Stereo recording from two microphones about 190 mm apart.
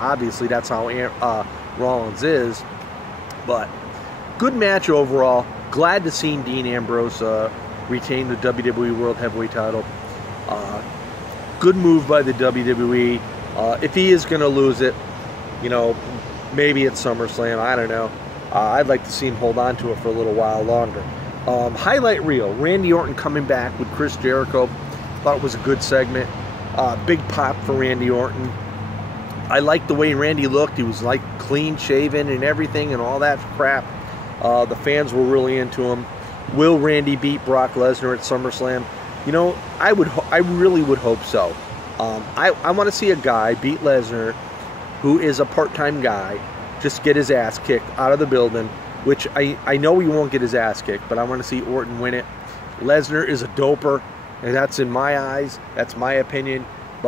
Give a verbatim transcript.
Obviously, that's how uh, Rollins is. But good match overall. Glad to see Dean Ambrose uh, retain the W W E World Heavyweight title. Uh, good move by the W W E. Uh, if he is going to lose it, you know, maybe at SummerSlam, I don't know. Uh, I'd like to see him hold on to it for a little while longer. Um, highlight reel, Randy Orton coming back with Chris Jericho. Thought it was a good segment. Uh, big pop for Randy Orton. I liked the way Randy looked. He was like clean shaven and everything and all that crap. Uh, the fans were really into him. Will Randy beat Brock Lesnar at SummerSlam? You know, I would, I really would hope so. Um, I, I want to see a guy beat Lesnar who is a part-time guy, just get his ass kicked out of the building, which I, I know he won't get his ass kicked, but I want to see Orton win it. Lesnar is a doper, and that's in my eyes. That's my opinion.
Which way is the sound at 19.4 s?
15° left (ahead or behind).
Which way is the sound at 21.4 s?
20° left (ahead or behind).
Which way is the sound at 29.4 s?
15° left (ahead or behind).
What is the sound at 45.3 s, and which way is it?
Speech, 5° left (ahead or behind).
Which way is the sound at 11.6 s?
15° left (ahead or behind).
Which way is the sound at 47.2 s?
Centre (ahead or behind).